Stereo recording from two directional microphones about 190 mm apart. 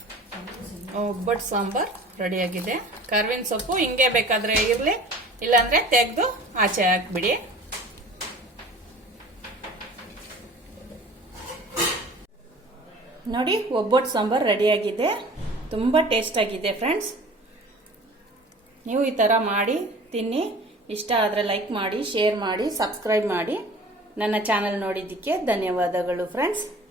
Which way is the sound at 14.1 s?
25° right (ahead or behind).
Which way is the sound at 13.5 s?
25° right (ahead or behind).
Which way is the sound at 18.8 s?
40° right (ahead or behind).